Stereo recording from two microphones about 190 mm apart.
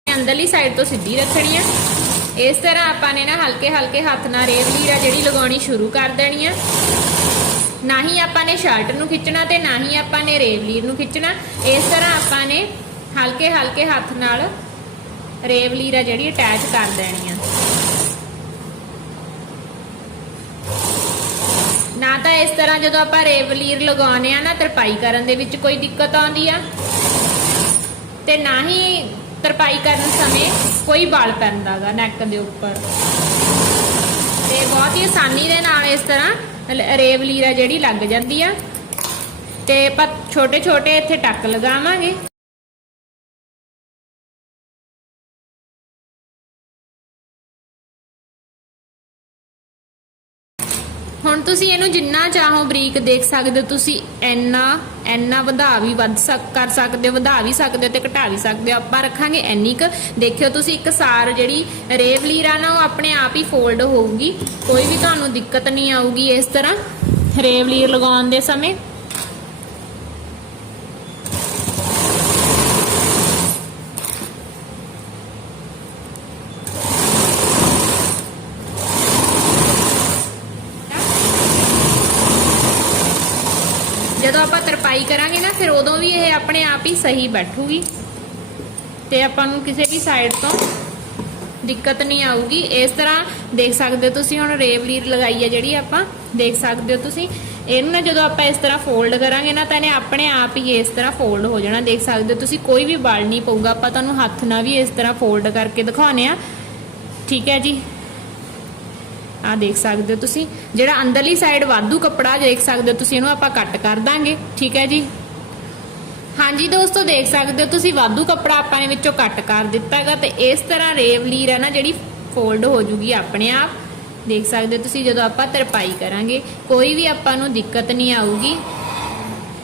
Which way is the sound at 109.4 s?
45° right (ahead or behind).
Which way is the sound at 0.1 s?
55° right (ahead or behind).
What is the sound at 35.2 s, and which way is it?
A woman's voice, 60° right (ahead or behind).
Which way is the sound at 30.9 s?
60° right (ahead or behind).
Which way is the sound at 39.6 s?
55° right (ahead or behind).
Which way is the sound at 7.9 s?
60° right (ahead or behind).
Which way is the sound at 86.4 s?
50° right (ahead or behind).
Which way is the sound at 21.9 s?
60° right (ahead or behind).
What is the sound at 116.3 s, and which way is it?
A woman's voice, 45° right (ahead or behind).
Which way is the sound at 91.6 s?
55° right (ahead or behind).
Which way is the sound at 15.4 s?
60° right (ahead or behind).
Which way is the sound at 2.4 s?
60° right (ahead or behind).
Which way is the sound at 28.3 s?
55° right (ahead or behind).